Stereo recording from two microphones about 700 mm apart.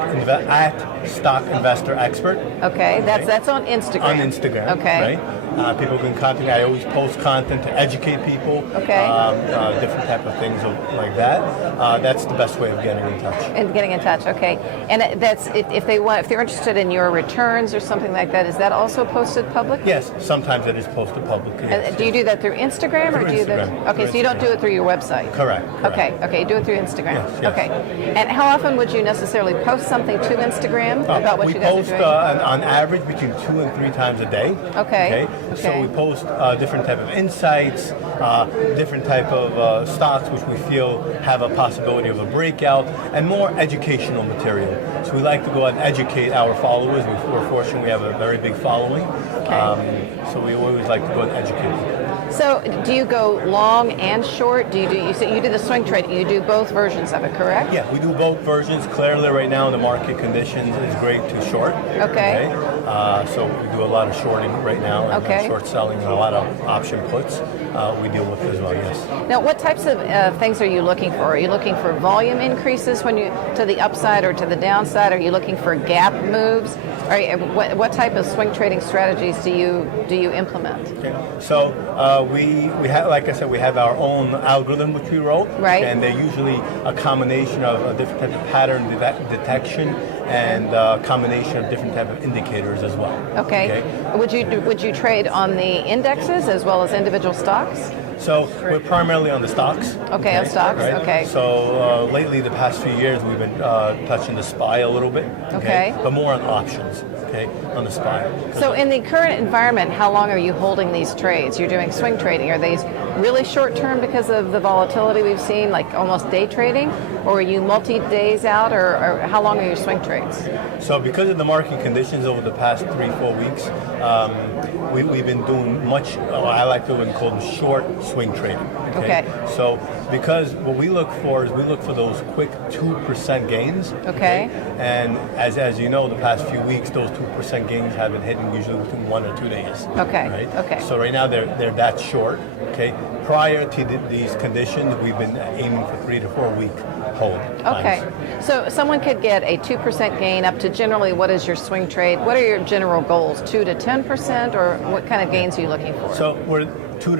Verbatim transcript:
At Stock Investor Expert. Okay, that's that's on Instagram. On Instagram, okay. Right? Uh, people can contact me. I always post content to educate people. Okay. Um, uh, different type of things like that. Uh, that's the best way of getting in touch. And getting in touch, okay. And that's if, if they want, if they're interested in your returns or something like that, is that also posted public? Yes, sometimes it is posted public. Yes, uh, do you do that through Instagram through or do you? Instagram. Do, okay, through so you don't do it through your website. Correct. correct. Okay. Okay. You do it through Instagram. Yes, yes. Okay. And how often would you necessarily post something to Instagram uh, about what you guys post, are doing? We uh, post on average between two and three times a day. Okay. Okay. Okay. So we post uh, different type of insights, uh, different type of uh, stocks which we feel have a possibility of a breakout, and more educational material. So we like to go out and educate our followers. We're fortunate we have a very big following. Okay. Um, so we always like to go and educate them. So do you go long and short? Do you do you say you do the swing trade? You do both versions of it, correct? Yeah, we do both versions. Clearly, right now in the market conditions, it's great to short. Okay. okay? Uh, so we do a lot of shorting right now, and okay. short selling, and a lot of option puts. Uh, we deal with as well. Yes. Now, what types of uh, things are you looking for? Are you looking for volume increases when you to the upside or to the downside? Are you looking for gap moves? Are you, what, what type of swing trading strategies do you do you implement? Okay. So uh, we we have, like I said, we have our own algorithm which we wrote, right? And they're usually a combination of a different type of pattern de- detection and a combination of different type of indicators as well. Okay. okay. Would you would you trade on the indexes as well as individual stocks? So we're primarily on the stocks. Okay, okay on stocks, right? okay. So uh, lately, the past few years, we've been uh, touching the S P Y a little bit. Okay. okay. But more on options, okay, on the S P Y. So in the current environment, how long are you holding these trades? You're doing swing trading. Are these really short term because of the volatility we've seen, like almost day trading? Or are you multi-days out, or, or how long are your swing trades? So because of the market conditions over the past three, four weeks, um, we, we've been doing much, oh, I like to call them short swing trading. Okay? okay. So because what we look for is we look for those quick two percent gains. Okay. okay? And as as you know, the past few weeks, those two percent gains have been hitting usually within one or two days. Okay. Right? Okay. So right now they're they're that short. Okay. Prior to the, these conditions, we've been aiming for three to four week hold. Okay. Times. So someone could get a two percent gain up to generally what is your swing trade? What are your general goals? two to ten percent, or what kind of gains are you looking for? So we're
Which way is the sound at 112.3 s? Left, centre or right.
Right.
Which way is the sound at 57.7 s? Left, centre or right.
Left.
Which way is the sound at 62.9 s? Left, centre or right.
Left.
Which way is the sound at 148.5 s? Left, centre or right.
Right.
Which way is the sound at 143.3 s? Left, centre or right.
Left.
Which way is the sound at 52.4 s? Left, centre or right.
Right.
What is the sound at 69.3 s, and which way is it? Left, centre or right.
A woman's voice, right.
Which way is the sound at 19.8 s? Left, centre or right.
Left.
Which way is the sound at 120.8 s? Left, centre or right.
Left.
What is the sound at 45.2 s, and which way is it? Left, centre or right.
A man's voice, left.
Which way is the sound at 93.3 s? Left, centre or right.
Right.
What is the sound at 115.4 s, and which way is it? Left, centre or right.
Speech, right.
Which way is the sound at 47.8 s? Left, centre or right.
Left.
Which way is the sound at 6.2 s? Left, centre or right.
Left.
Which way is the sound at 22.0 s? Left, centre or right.
Right.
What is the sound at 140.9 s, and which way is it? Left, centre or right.
A man's voice, left.